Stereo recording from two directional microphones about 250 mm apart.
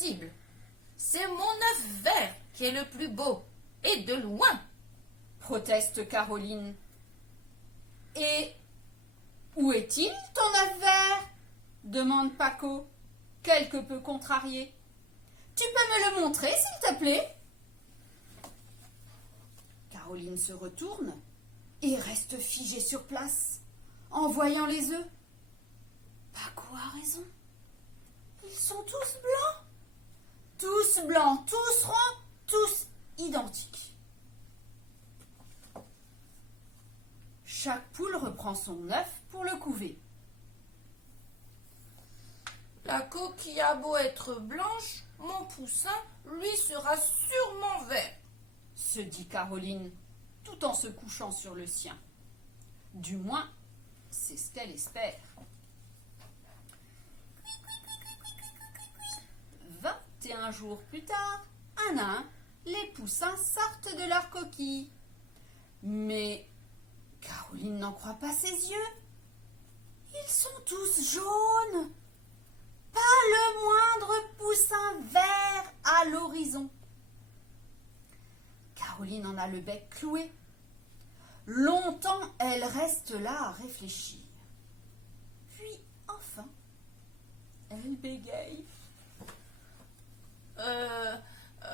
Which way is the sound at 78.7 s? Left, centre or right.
Centre.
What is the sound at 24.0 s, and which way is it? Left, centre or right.
A woman's voice, centre.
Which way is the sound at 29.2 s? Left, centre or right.
Centre.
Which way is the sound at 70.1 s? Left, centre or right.
Centre.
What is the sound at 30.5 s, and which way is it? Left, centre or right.
A woman's voice, centre.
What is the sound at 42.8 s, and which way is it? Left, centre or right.
A woman's voice, centre.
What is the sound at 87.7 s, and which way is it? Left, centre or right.
Speech, centre.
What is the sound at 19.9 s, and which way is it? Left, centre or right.
A woman's voice, centre.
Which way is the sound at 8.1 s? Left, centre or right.
Centre.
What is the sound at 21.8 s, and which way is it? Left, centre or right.
A child's voice, centre.